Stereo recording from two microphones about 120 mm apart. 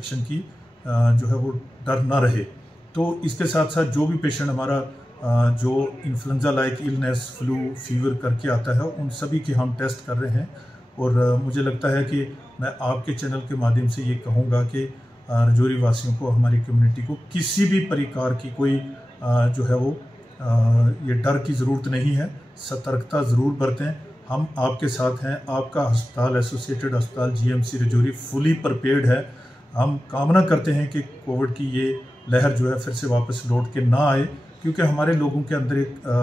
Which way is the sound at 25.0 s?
10° left (ahead or behind).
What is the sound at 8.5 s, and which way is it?
Speech, 10° left (ahead or behind).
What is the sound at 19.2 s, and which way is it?
Speech, 15° left (ahead or behind).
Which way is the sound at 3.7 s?
10° left (ahead or behind).